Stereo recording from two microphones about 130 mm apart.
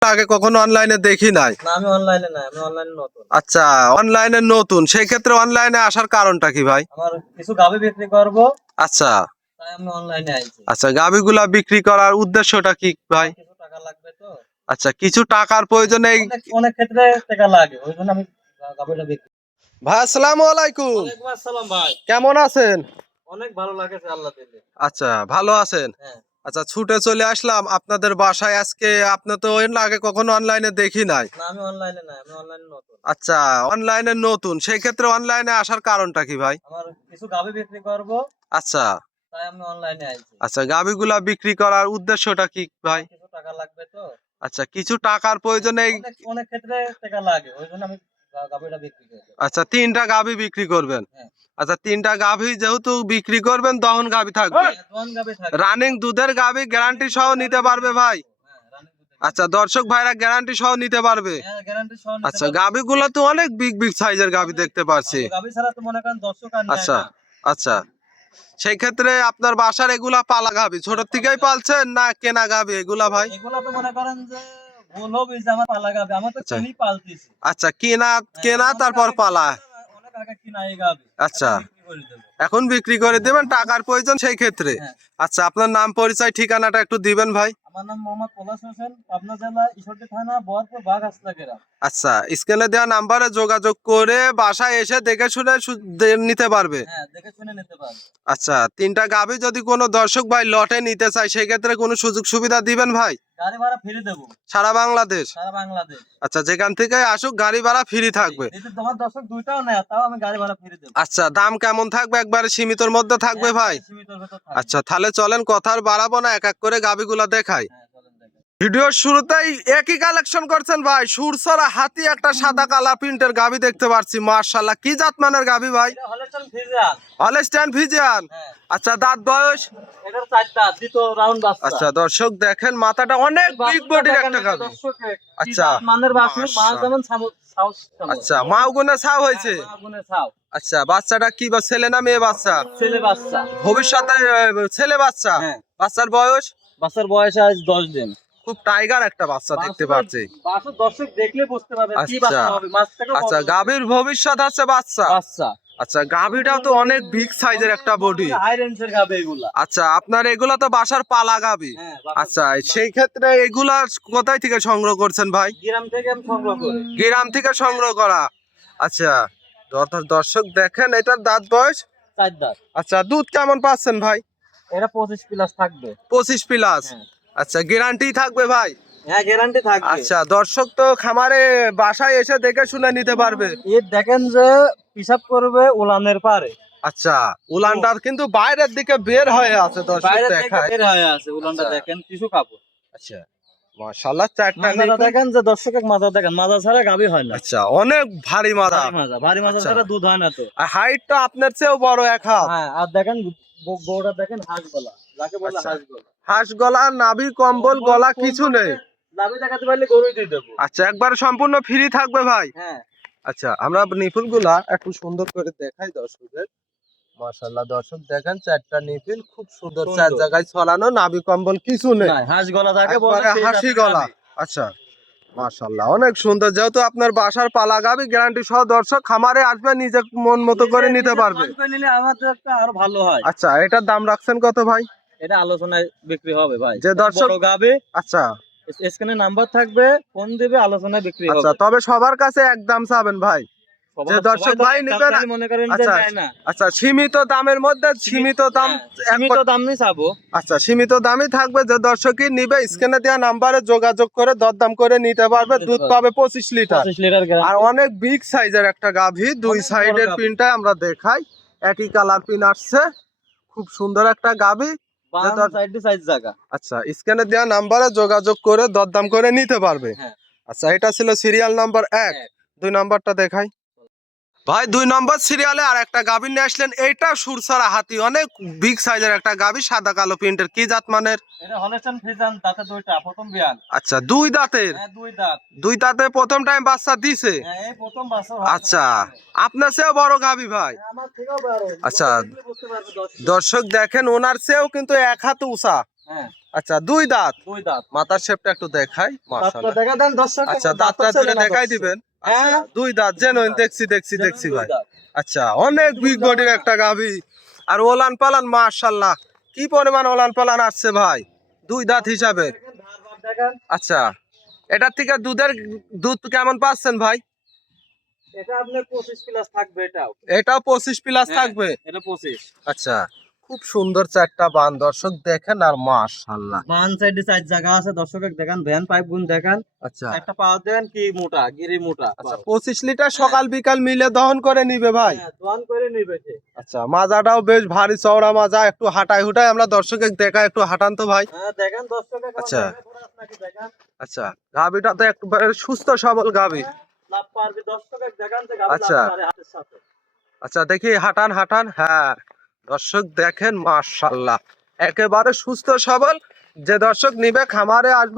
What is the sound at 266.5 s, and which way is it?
Speech, 10° right (ahead or behind).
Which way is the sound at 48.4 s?
45° right (ahead or behind).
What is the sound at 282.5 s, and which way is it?
Speech, 90° right.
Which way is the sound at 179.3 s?
20° left (ahead or behind).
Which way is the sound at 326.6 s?
90° right.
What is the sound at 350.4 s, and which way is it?
Speech, 5° right (ahead or behind).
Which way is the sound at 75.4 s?
20° right (ahead or behind).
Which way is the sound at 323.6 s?
10° left (ahead or behind).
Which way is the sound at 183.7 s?
10° left (ahead or behind).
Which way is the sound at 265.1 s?
50° left (ahead or behind).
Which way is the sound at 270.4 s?
15° right (ahead or behind).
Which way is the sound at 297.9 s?
Centre (ahead or behind).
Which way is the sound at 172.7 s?
Centre (ahead or behind).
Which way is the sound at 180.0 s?
5° right (ahead or behind).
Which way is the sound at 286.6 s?
5° right (ahead or behind).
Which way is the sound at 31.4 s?
20° right (ahead or behind).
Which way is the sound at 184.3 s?
40° left (ahead or behind).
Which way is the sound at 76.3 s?
Centre (ahead or behind).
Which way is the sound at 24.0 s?
10° right (ahead or behind).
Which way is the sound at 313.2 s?
25° right (ahead or behind).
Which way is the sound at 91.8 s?
Centre (ahead or behind).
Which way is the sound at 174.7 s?
10° left (ahead or behind).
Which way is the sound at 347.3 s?
60° right (ahead or behind).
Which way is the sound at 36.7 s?
30° right (ahead or behind).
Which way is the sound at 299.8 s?
55° right (ahead or behind).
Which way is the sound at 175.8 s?
Centre (ahead or behind).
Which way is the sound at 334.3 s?
10° right (ahead or behind).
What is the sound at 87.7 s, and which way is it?
A man's voice, 15° right (ahead or behind).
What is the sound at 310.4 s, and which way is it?
A man's voice, 10° right (ahead or behind).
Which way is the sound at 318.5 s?
65° right (ahead or behind).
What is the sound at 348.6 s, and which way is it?
Speech, 15° right (ahead or behind).